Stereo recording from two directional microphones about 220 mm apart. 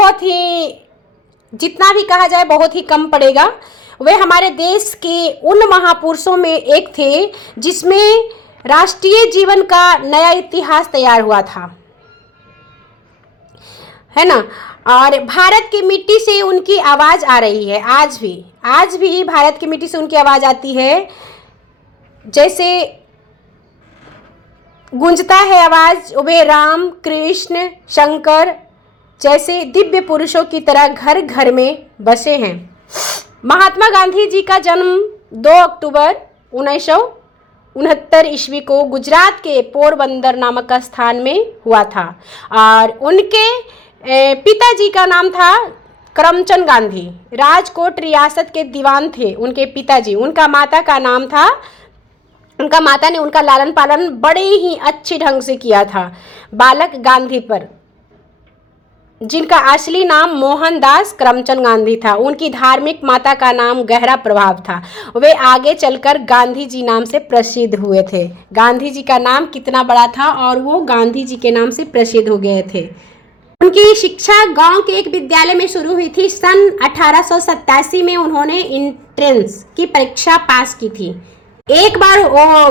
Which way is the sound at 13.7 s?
20° left (ahead or behind).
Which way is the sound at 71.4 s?
10° left (ahead or behind).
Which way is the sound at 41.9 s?
5° left (ahead or behind).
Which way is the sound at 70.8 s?
10° left (ahead or behind).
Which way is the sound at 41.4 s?
5° left (ahead or behind).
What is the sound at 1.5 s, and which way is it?
A woman's voice, 15° left (ahead or behind).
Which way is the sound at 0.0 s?
20° left (ahead or behind).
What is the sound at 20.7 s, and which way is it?
A woman's voice, 15° left (ahead or behind).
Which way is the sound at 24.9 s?
15° left (ahead or behind).